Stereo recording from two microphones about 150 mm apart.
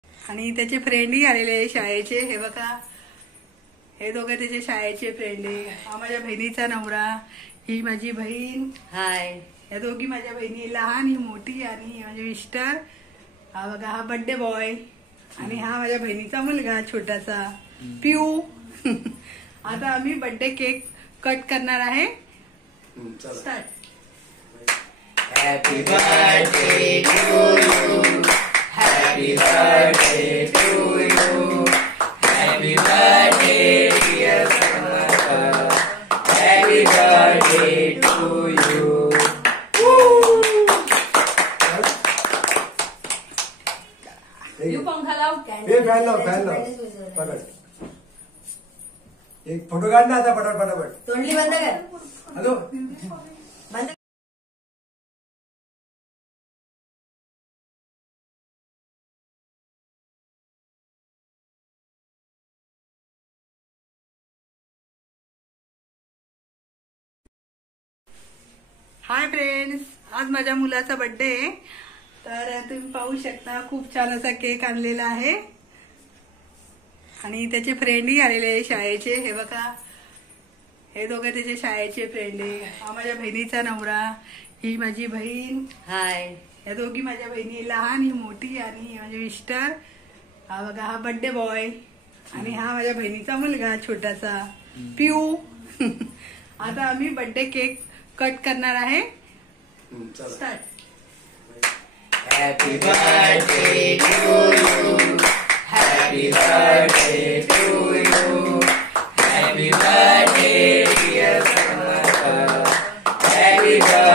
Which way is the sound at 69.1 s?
10° right (ahead or behind).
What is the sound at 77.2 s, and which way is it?
Speech, 15° right (ahead or behind).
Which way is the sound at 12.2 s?
15° right (ahead or behind).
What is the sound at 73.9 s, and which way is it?
Speech, 15° right (ahead or behind).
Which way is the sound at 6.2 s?
Centre (ahead or behind).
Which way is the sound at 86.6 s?
20° right (ahead or behind).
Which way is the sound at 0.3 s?
15° right (ahead or behind).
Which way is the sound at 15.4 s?
15° right (ahead or behind).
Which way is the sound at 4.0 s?
15° right (ahead or behind).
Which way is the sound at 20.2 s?
10° right (ahead or behind).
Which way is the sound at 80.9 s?
15° right (ahead or behind).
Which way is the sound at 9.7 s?
20° right (ahead or behind).